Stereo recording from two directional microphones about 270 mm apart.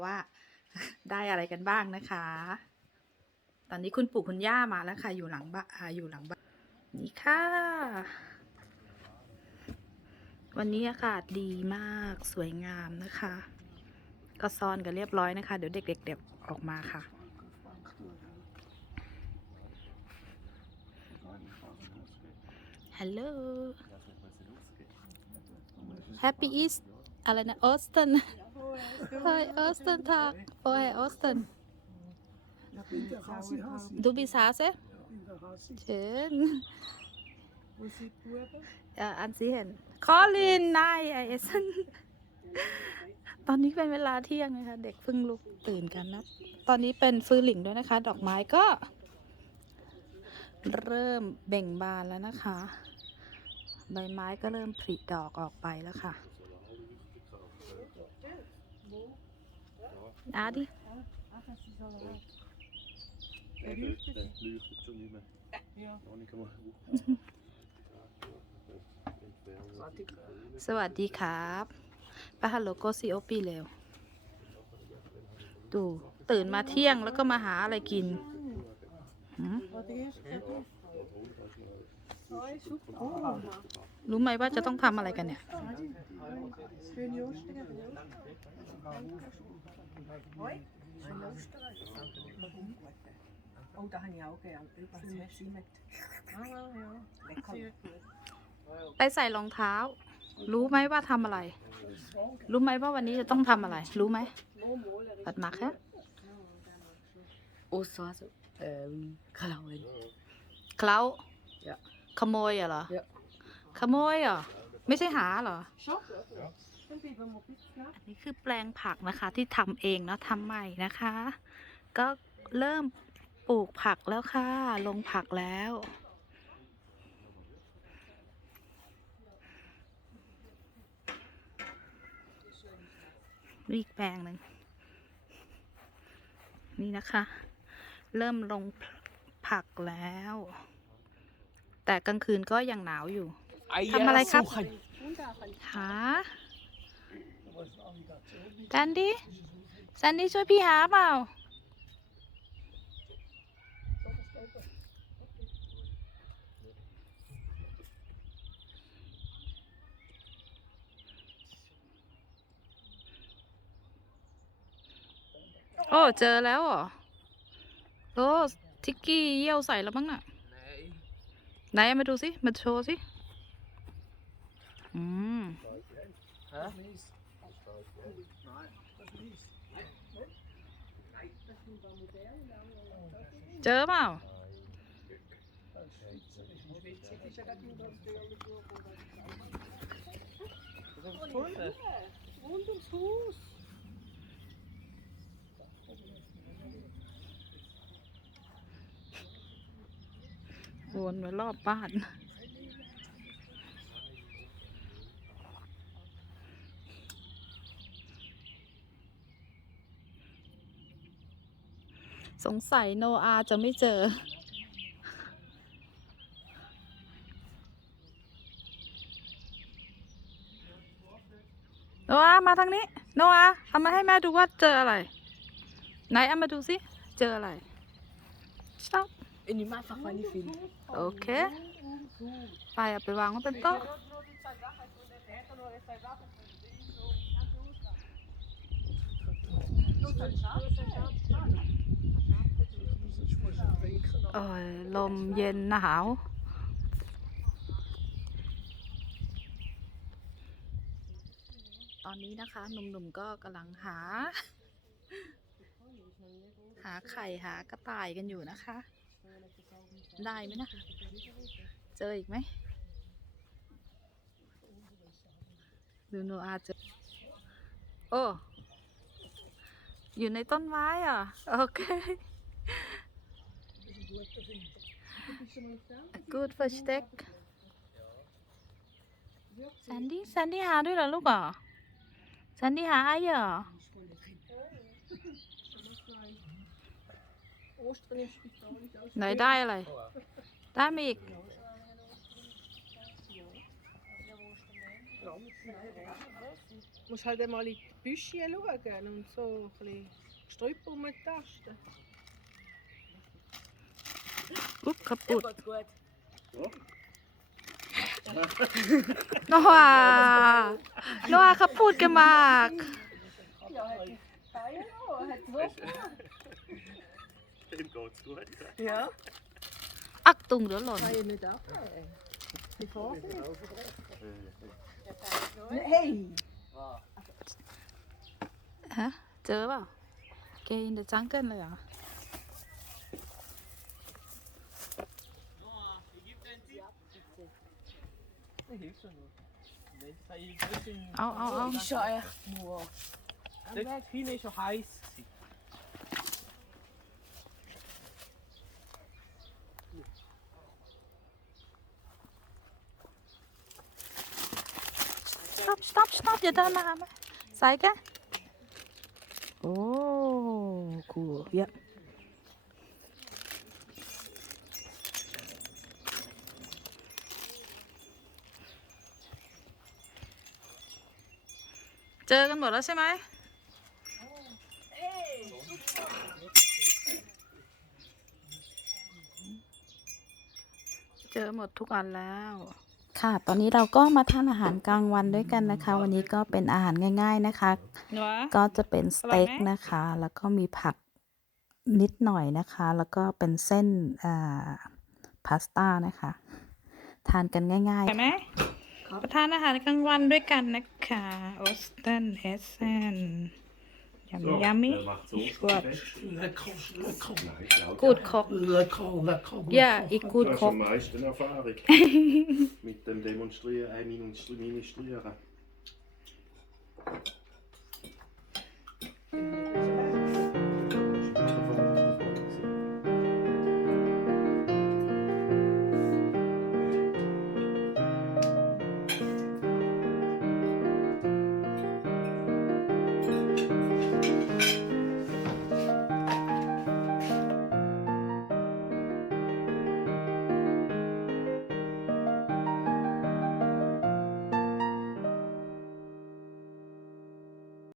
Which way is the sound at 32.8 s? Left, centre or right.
Centre.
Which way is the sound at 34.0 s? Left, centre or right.
Right.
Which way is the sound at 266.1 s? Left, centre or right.
Centre.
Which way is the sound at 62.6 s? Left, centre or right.
Right.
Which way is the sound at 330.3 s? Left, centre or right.
Centre.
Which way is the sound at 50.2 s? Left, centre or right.
Centre.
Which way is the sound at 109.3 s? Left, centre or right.
Centre.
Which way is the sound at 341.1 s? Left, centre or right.
Centre.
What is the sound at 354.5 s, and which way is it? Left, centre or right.
Crumpling, centre.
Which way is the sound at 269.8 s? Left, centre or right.
Centre.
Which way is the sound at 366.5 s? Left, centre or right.
Centre.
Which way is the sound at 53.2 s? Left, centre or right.
Centre.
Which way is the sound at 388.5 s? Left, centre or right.
Centre.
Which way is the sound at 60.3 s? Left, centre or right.
Centre.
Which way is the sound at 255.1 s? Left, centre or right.
Centre.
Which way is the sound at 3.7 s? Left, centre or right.
Centre.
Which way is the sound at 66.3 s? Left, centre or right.
Centre.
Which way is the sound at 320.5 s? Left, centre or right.
Centre.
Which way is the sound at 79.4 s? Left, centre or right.
Centre.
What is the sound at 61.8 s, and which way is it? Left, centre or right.
Speech, right.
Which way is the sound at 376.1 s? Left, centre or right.
Right.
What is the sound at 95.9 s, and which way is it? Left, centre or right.
Speech, centre.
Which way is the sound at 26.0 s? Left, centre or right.
Centre.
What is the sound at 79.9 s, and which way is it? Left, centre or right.
Speech, centre.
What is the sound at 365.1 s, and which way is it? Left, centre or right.
Keys jangling, centre.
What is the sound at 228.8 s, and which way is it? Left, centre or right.
A woman's voice, centre.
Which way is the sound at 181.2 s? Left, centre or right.
Left.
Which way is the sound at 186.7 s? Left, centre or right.
Left.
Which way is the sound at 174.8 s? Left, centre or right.
Centre.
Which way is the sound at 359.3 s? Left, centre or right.
Centre.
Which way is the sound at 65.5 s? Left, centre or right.
Centre.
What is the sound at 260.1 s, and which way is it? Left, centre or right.
Speech, centre.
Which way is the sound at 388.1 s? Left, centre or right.
Centre.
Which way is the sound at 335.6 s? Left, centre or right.
Left.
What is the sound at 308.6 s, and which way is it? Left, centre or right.
Speech, centre.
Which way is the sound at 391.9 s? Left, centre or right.
Centre.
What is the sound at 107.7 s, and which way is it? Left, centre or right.
A woman's voice, centre.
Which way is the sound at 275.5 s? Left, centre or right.
Left.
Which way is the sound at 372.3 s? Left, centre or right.
Centre.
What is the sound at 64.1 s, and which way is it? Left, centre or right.
Speech, centre.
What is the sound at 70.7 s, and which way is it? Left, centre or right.
A woman's voice, centre.